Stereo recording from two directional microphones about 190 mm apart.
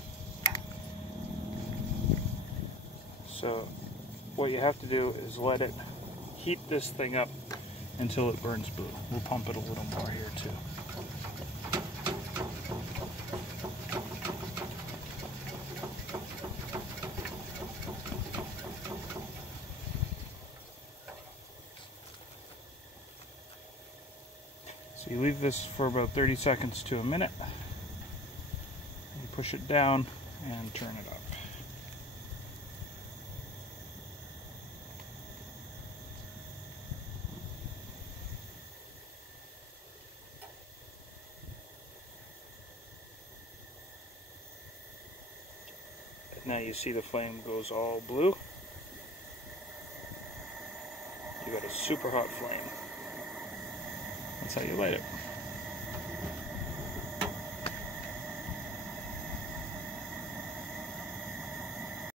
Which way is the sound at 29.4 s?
30° left (ahead or behind).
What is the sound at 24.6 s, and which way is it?
Speech, 35° left (ahead or behind).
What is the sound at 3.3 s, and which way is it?
Speech, 30° left (ahead or behind).